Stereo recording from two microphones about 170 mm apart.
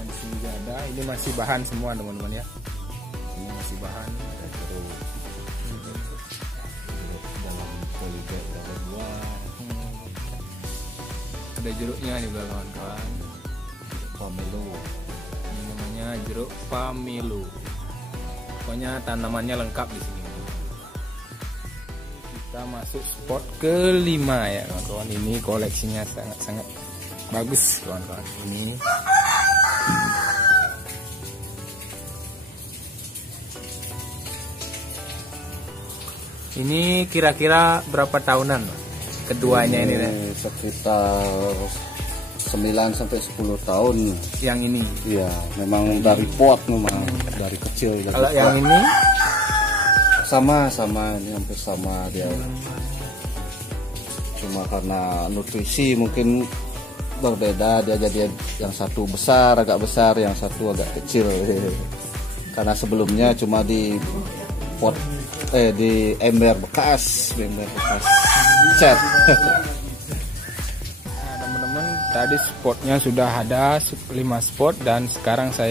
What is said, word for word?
Di sini juga ada. Ini masih bahan semua teman-teman ya. Ini masih bahan. Ada jeruk. Jeruk dalam polybag ada dua. Ada jeruknya juga kawan-kawan. Pomelo. Ini namanya jeruk pomelo. Pokoknya tanamannya lengkap di sini. Kita masuk spot kelima ya kawan-kawan. Ini koleksinya sangat-sangat bagus kawan-kawan. Ini Ini kira-kira berapa tahunan keduanya ini? Ini sekitar sembilan sampai sepuluh tahun. Yang ini? Iya, memang dari pot memang dari kecil. Kalau dari yang pot. Ini? Sama-sama, ini hampir sama dia. Cuma karena nutrisi mungkin berbeda, dia jadi yang satu besar, agak besar, yang satu agak kecil. Karena sebelumnya cuma di pot eh di ember bekas, ember bekas cat. Nah, teman-teman, tadi spotnya sudah ada lima spot dan sekarang saya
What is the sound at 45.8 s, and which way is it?
Speech, 40° left (ahead or behind).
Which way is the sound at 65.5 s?
40° left (ahead or behind).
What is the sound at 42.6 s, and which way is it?
Speech, 30° left (ahead or behind).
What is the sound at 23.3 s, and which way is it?
Speech, 5° right (ahead or behind).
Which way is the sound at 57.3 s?
30° left (ahead or behind).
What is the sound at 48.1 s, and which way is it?
Speech, 20° right (ahead or behind).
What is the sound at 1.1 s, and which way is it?
Speech, 15° right (ahead or behind).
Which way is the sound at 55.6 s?
45° left (ahead or behind).